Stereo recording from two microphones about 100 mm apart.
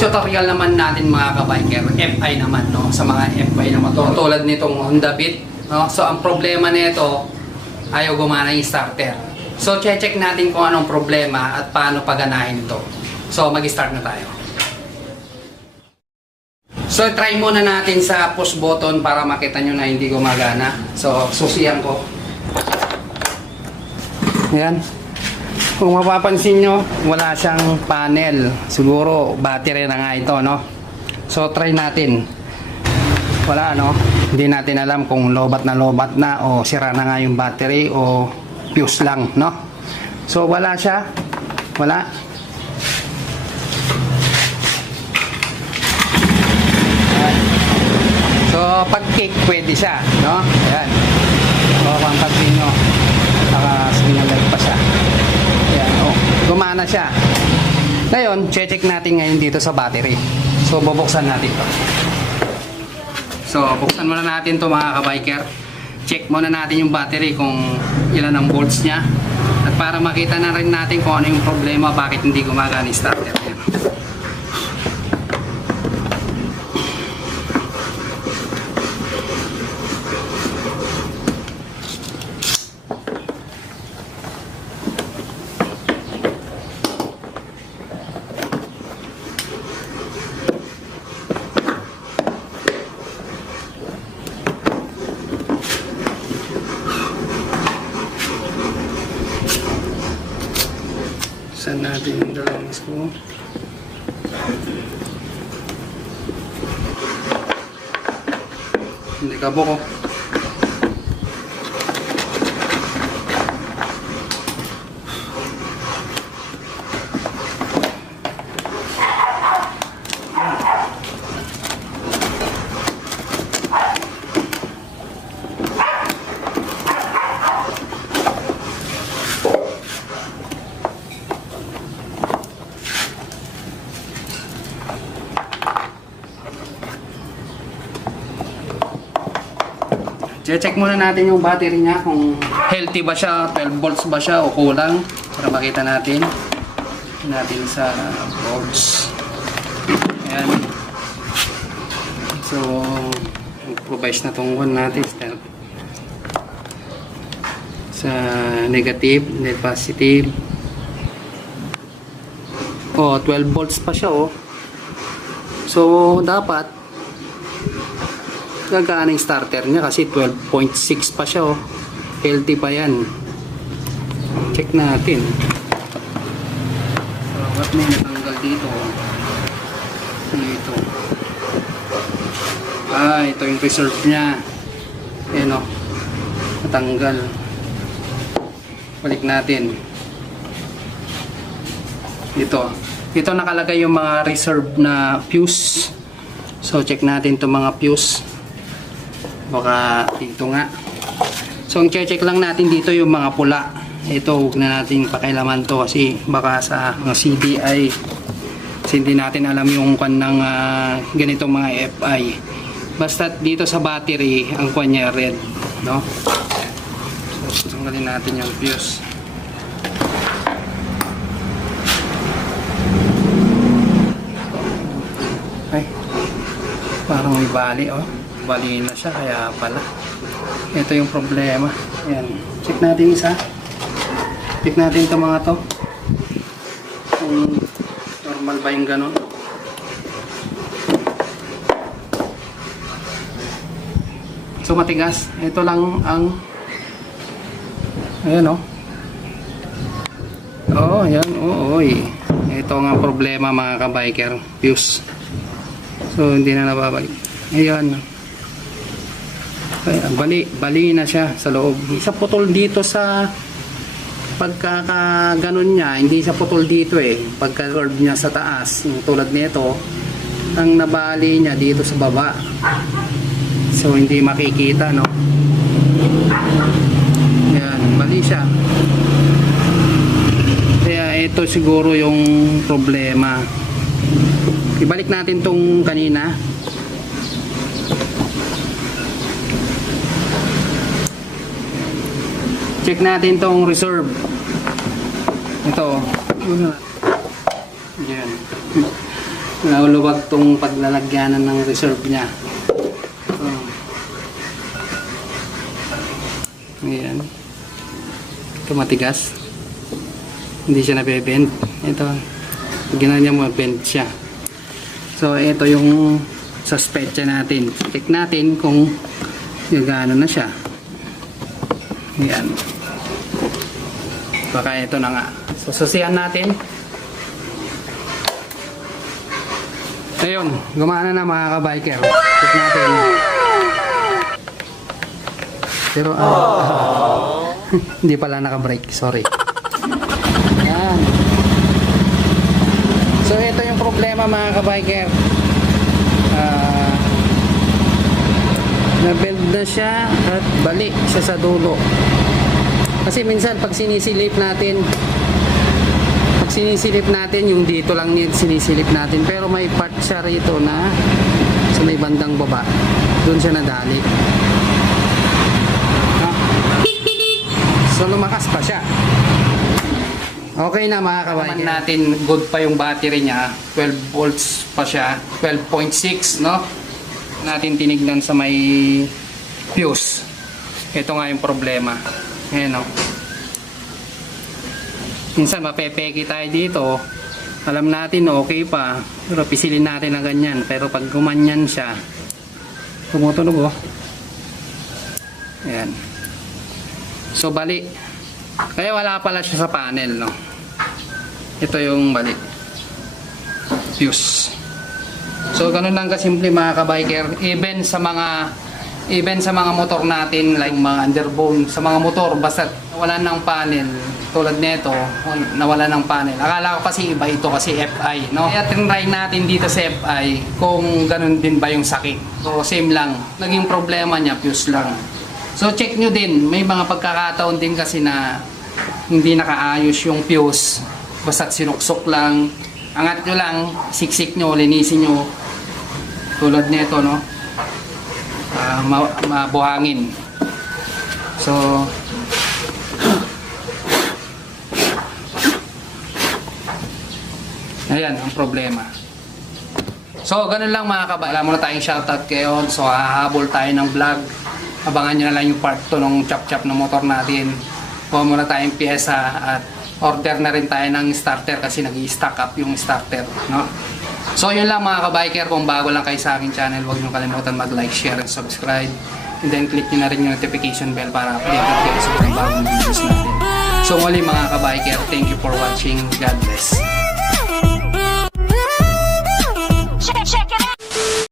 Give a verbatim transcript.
Tutorial naman natin mga kabiker, F I naman, no? Sa mga F I na motor. Tulad nitong Honda Beat, no? So ang problema nito, ayaw gumana yung starter. So check natin kung anong problema at paano paganahin ito. So mag-start na tayo. So try muna natin sa push button para makita nyo na hindi gumagana. So susiyan ko. Yan. Kung mapapansin nyo, wala siyang panel. Siguro battery na nga ito, no? So try natin. Wala, no? Hindi natin alam kung lobat na lobat na o sira na nga yung battery o fuse lang, no? So wala siya. Wala. So pag kick pwede siya, no? Ayan. So kung pagpin nyo, naka-signal pa siya. Ayan, oh, gumana siya. Ngayon, check natin ngayon dito sa battery. So bubuksan natin to. So buksan muna natin to mga kabiker. Check muna natin yung battery kung ilan ang volts niya. At para makita na rin natin kung ano yung problema, bakit hindi gumagana yung starter niya. Saan natin yung dalawang screw? Hindi ka buko. Check muna natin yung battery niya kung healthy ba siya, twelve volts ba siya o kulang para makita natin natin sa volts. Ayan. So improvise na tong one natin sa negative, then positive. Oh, twelve volts pa siya, oh. So dapat gagana yung starter niya kasi twelve point six pa siya, oh. Healthy pa yan. Check natin. So, ba't may natanggal dito? Dito. Ah, ito yung reserve niya. Ayan, oh. Natanggal. Balik natin. Dito. Dito nakalagay yung mga reserve na fuse. So, check natin itong mga fuse. Baka dito nga. So ang check lang natin dito yung mga pula. Ito huwag na natin pakialaman to kasi baka sa mga C D I kasi hindi natin alam yung kwan ng uh, ganitong mga F I. Basta dito sa battery ang kwan niya red, no? So tanggalin natin yung fuse. Ay, parang may bali, oh. Bali na siya, kaya pala ito yung problema. Ayan, check natin isa, check natin ito mga to kung normal ba yung ganun. So matigas, ito lang ang ayan, oh. Oh, ayan, oh, oy. Ito nga problema mga kabiker, fuse. So hindi na nababalik. Ayan. Ayan, bali, bali na siya sa loob. Isa putol dito sa pagkaka ganon niya, hindi siya putol dito eh. Pagka curve niya sa taas, tulad nito, ang nabali niya dito sa baba. So hindi makikita, no? Ayan, bali siya. Kaya ito siguro yung problema. Ibalik natin tong kanina. Check natin tong reserve. Ito. Ayan. Nauluwag tong paglalagyanan ng reserve niya. Ito. Ayan. Ito matigas. Hindi siya nabebend. Ito. Ginawa niya mo, bend siya. So, ito yung suspension natin. Check natin kung gano'n na siya. Ayan. Baka ito na nga. So, susihan natin. Ayun. Gumana na mga ka-biker. Check natin. Pero, uh, hindi pala naka-brake. Sorry. Ayan. So, ito yung problema mga ka-biker. Uh, na-bend na siya at balik siya sa dulo. Kasi minsan pag sinisilip natin, pag sinisilip natin, yung dito lang niya sinisilip natin. Pero may part siya rito na sa may bandang baba. Doon siya nadali. So lumakas pa siya. Okay na mga kabayan natin, good pa yung battery niya. twelve volts pa siya. twelve point six, no? Natin tinignan sa may fuse. Ito nga yung problema. Ayan, no? Minsan mapepeki tayo dito. Alam natin okay pa, pero pisilin natin na ganyan. Pero pag gumanyan siya, tumutunog, oh. Ayan. So bali, kaya wala pala siya sa panel, no? Ito yung bali, fuse. So ganun lang kasimple mga ka-biker. Even sa mga even sa mga motor natin, like mga underbone sa mga motor, basta wala ng panel, tulad nito, nawala ng panel. Akala ko kasi iba ito kasi F I, no? Kaya tinry natin dito sa F I kung ganun din ba yung sakit. So same lang. Naging problema niya, fuse lang. So check nyo din, may mga pagkakataon din kasi na hindi nakaayos yung fuse, basta't sinuksok lang. Angat nyo lang, siksik nyo, linisin nyo. Tulad nito, no? Uh, mabuhangin. So ayan ang problema. So ganun lang mga kabay. Wala muna tayong shoutout ngayon. So hahabol tayo ng vlog. Abangan nyo na lang yung part two ng chop-chop ng motor natin. Kuha muna tayong pyesa at order na rin tayo ng starter kasi nag-i-stack up yung starter, no? So yun lang mga ka-biker. Kung bago lang kayo sa aking channel, huwag nyo kalimutan mag-like, share, and subscribe. And then click nyo na rin yung notification bell para updated kayo sa mga bagong videos natin. So muli mga ka-biker, thank you for watching. God bless.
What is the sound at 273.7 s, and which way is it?
Speech, 20° right (ahead or behind).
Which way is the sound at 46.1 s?
Centre (ahead or behind).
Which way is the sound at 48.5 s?
30° right (ahead or behind).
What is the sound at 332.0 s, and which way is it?
Cat, centre (ahead or behind).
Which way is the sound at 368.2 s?
35° right (ahead or behind).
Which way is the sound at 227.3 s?
20° right (ahead or behind).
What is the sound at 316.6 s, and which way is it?
Speech, 20° right (ahead or behind).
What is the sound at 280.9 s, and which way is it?
Speech, 20° right (ahead or behind).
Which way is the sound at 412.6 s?
Centre (ahead or behind).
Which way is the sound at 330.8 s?
35° right (ahead or behind).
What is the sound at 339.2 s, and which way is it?
Vehicle, centre (ahead or behind).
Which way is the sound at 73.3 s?
5° left (ahead or behind).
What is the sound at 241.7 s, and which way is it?
Chop, centre (ahead or behind).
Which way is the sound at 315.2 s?
25° right (ahead or behind).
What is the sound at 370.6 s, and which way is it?
Speech, 35° right (ahead or behind).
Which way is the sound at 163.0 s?
20° right (ahead or behind).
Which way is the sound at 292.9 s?
10° right (ahead or behind).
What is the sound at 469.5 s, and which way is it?
Speech, centre (ahead or behind).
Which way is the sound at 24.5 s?
25° right (ahead or behind).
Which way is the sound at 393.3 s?
25° right (ahead or behind).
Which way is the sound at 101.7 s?
5° right (ahead or behind).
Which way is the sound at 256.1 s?
15° right (ahead or behind).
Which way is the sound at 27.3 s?
30° right (ahead or behind).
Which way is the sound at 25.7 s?
25° right (ahead or behind).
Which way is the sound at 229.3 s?
20° right (ahead or behind).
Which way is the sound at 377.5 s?
15° right (ahead or behind).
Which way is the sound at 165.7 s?
20° right (ahead or behind).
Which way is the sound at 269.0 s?
35° right (ahead or behind).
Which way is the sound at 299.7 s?
10° right (ahead or behind).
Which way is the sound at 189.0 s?
Centre (ahead or behind).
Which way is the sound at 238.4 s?
15° right (ahead or behind).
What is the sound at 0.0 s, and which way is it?
Speech, centre (ahead or behind).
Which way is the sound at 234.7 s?
10° right (ahead or behind).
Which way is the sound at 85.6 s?
5° left (ahead or behind).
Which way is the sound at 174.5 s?
30° right (ahead or behind).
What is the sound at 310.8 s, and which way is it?
Speech, 10° right (ahead or behind).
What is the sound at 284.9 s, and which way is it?
Speech, 25° right (ahead or behind).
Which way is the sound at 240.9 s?
Centre (ahead or behind).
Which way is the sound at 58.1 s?
40° right (ahead or behind).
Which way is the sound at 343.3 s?
40° right (ahead or behind).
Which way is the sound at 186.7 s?
5° right (ahead or behind).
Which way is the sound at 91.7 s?
10° left (ahead or behind).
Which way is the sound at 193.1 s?
5° right (ahead or behind).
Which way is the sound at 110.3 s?
5° left (ahead or behind).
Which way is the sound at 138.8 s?
Centre (ahead or behind).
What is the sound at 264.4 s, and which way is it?
Speech, 30° right (ahead or behind).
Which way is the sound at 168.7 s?
30° right (ahead or behind).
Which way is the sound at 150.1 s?
Centre (ahead or behind).